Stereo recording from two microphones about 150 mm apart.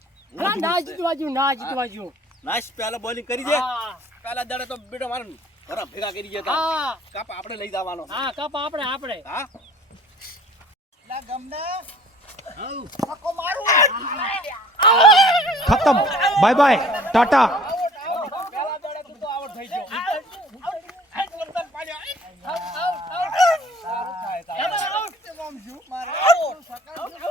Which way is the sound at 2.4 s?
15° left (ahead or behind).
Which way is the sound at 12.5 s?
90° right.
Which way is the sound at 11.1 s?
45° right (ahead or behind).